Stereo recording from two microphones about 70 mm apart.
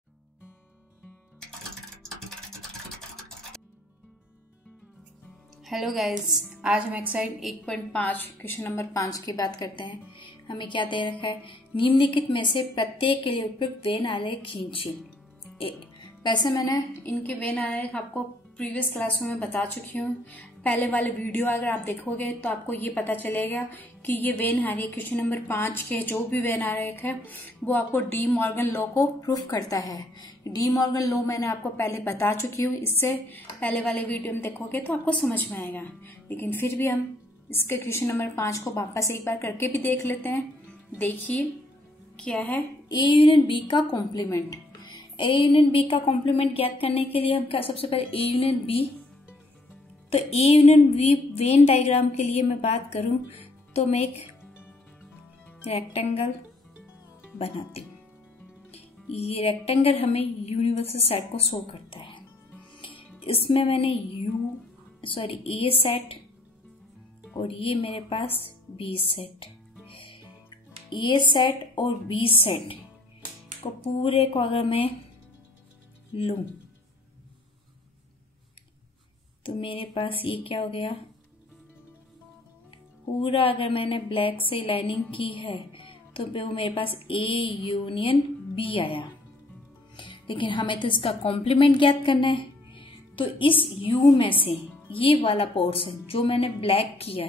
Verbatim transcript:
Hello guys, आज हम exercise एक पॉइंट पाँच क्वेश्चन नंबर पाँच की बात करते हैं। हमें क्या दे रखा है, निम्नलिखित में से प्रत्येक के लिए उपयुक्त वेन आलेख खींचिए। वैसे मैंने इनके वेन आलेख आपको प्रीवियस क्लास में बता चुकी हूँ। पहले वाले वीडियो अगर आप देखोगे तो आपको ये पता चलेगा कि ये वेन आलेख क्वेश्चन नंबर पाँच के जो भी वेन आलेख है वो आपको डी मॉर्गन लॉ को प्रूफ करता है। डी मॉर्गन लॉ मैंने आपको पहले बता चुकी हूँ, इससे पहले वाले वीडियो में देखोगे तो आपको समझ में आएगा। लेकिन फिर भी हम इसके क्वेश्चन नंबर पाँच को वापस एक बार करके भी देख लेते हैं। देखिए क्या है, ए यूनियन बी का कॉम्प्लीमेंट। ए यूनियन बी का कॉम्प्लीमेंट ज्ञात करने के लिए हम क्या, सबसे पहले ए यूनियन बी, तो A union B Venn diagram के लिए मैं बात करूं तो मैं एक रेक्टेंगल बनाती हूँ। ये रेक्टेंगल हमें यूनिवर्सल सेट को शो करता है। इसमें मैंने यू सॉरी ए सेट और ये मेरे पास बी सेट, ए सेट और बी सेट को पूरे को अगर मैं लूं तो मेरे पास ये क्या हो गया, पूरा अगर मैंने ब्लैक से लाइनिंग की है तो वो मेरे पास ए यूनियन बी आया। लेकिन हमें तो इसका कॉम्प्लीमेंट ज्ञात करना है, तो इस यू में से ये वाला पोर्शन जो मैंने ब्लैक किया है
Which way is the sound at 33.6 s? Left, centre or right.
Left.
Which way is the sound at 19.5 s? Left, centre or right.
Left.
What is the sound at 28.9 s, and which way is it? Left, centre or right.
A woman's voice, left.